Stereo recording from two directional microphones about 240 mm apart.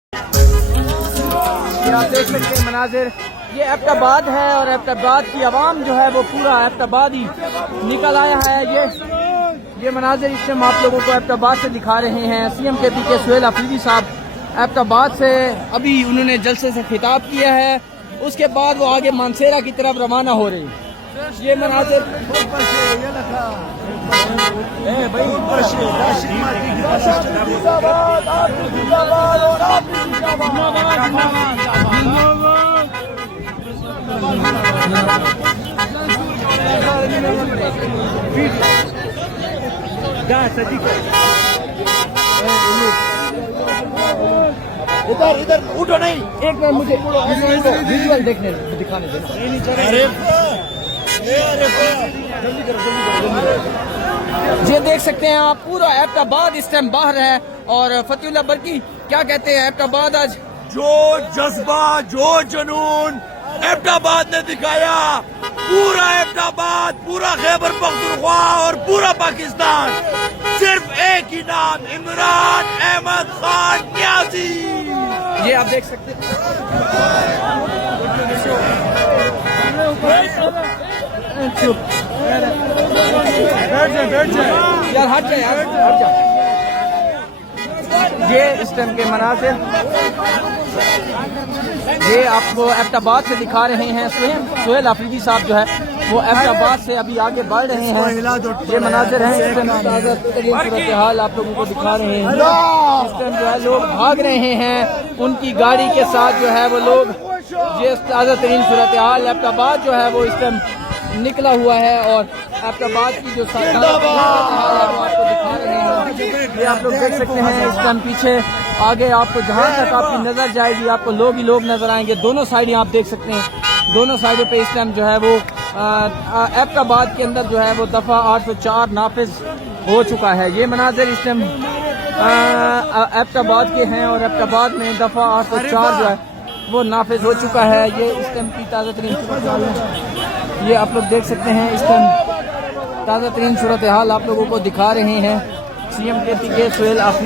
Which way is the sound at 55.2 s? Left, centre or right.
Left.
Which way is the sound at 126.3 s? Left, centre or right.
Centre.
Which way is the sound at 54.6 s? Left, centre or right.
Centre.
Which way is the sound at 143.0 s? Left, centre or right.
Centre.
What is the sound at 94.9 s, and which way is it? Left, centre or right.
Speech, centre.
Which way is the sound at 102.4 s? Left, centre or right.
Centre.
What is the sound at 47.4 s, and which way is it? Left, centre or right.
A man's voice, left.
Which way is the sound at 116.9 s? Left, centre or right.
Centre.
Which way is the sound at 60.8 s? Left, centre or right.
Centre.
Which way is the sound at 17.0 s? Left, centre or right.
Left.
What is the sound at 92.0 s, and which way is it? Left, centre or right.
A man's voice, centre.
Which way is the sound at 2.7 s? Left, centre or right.
Centre.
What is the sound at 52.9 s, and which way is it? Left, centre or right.
Speech, centre.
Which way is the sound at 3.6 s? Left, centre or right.
Centre.